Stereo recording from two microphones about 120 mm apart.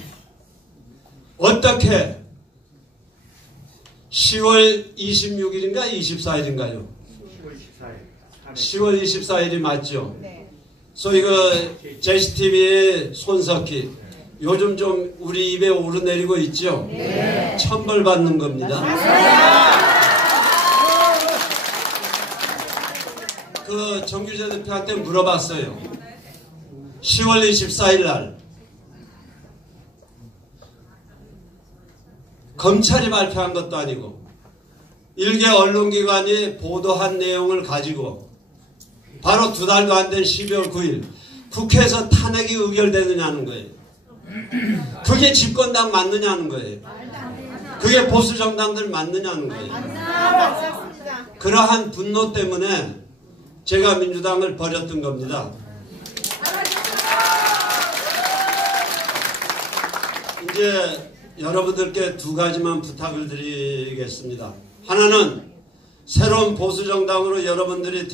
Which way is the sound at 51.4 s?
50° left (ahead or behind).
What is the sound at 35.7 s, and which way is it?
A man's voice, 50° left (ahead or behind).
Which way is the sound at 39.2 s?
50° left (ahead or behind).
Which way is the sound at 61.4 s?
50° left (ahead or behind).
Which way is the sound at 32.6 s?
50° left (ahead or behind).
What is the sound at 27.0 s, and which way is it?
A man's voice, 50° left (ahead or behind).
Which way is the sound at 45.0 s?
50° left (ahead or behind).